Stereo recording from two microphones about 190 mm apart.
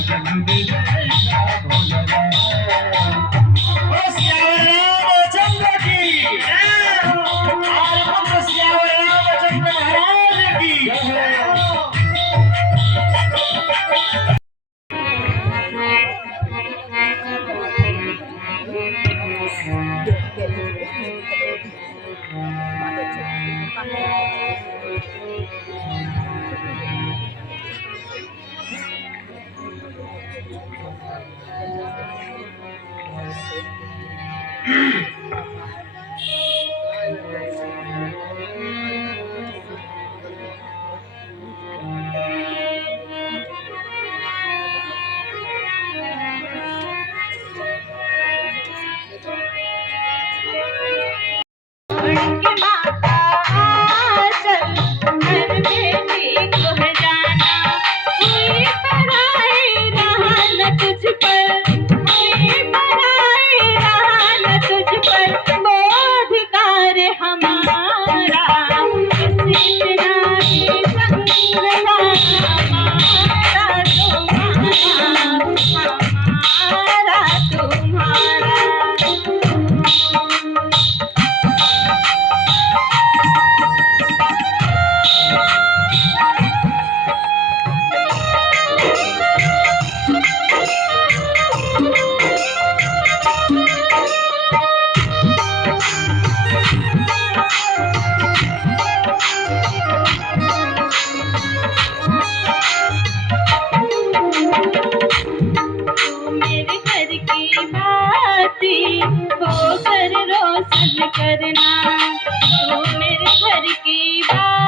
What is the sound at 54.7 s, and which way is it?
Music, centre (ahead or behind).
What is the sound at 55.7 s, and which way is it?
Music, 10° right (ahead or behind).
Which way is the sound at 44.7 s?
30° right (ahead or behind).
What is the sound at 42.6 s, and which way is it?
Music, 30° right (ahead or behind).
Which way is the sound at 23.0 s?
60° right (ahead or behind).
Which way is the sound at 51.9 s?
Centre (ahead or behind).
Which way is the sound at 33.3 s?
40° right (ahead or behind).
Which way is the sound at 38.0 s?
55° right (ahead or behind).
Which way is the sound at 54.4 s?
15° right (ahead or behind).